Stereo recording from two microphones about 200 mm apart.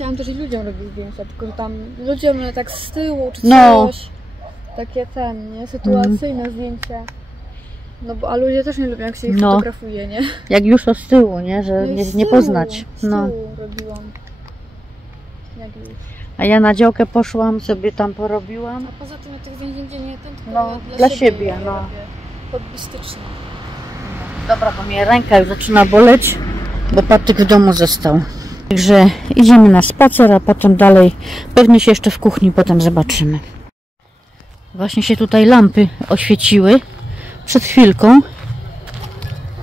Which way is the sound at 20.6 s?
Centre (ahead or behind).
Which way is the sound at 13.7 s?
15° right (ahead or behind).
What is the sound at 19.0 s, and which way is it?
A woman's voice, 30° right (ahead or behind).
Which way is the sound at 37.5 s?
15° right (ahead or behind).